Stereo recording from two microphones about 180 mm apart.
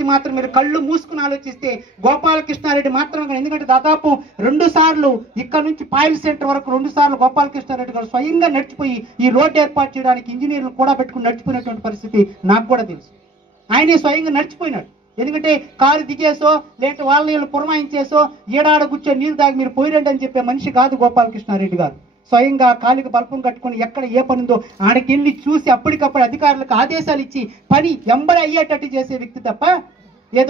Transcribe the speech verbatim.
మాత్రం మీరు కళ్ళు మూసుకుని ఆలోచిస్తే గోపాలకృష్ణారెడ్డి మాత్రం, ఎందుకంటే దాదాపు రెండు సార్లు ఇక్కడ నుంచి పాయిల్ సెంటర్ వరకు రెండు సార్లు గోపాలకృష్ణారెడ్డి గారు స్వయంగా నడిచిపోయి ఈ రోడ్డు ఏర్పాటు చేయడానికి ఇంజనీర్లు కూడా పెట్టుకుని నడిచిపోయినటువంటి పరిస్థితి నాకు కూడా తెలుసు. ఆయనే స్వయంగా నడిచిపోయినాడు. ఎందుకంటే కారు దిగేసో లేకపోతే వాళ్ళ వీళ్ళు పురమాయించేసో ఏడాడ కూర్చొని నీళ్ళు తాగి మీరు పోయిరండి అని చెప్పే మనిషి కాదు గోపాలకృష్ణారెడ్డి గారు. స్వయంగా కాలికి బల్పం కట్టుకుని ఎక్కడ ఏ పని ఉందో ఆడకెళ్ళి చూసి అప్పటికప్పుడు అధికారులకు ఆదేశాలు ఇచ్చి పని ఎంబడి అయ్యేటట్టు చేసే వ్యక్తి తప్ప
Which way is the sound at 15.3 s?
25° right (ahead or behind).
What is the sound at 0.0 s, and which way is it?
A woman's voice, 25° right (ahead or behind).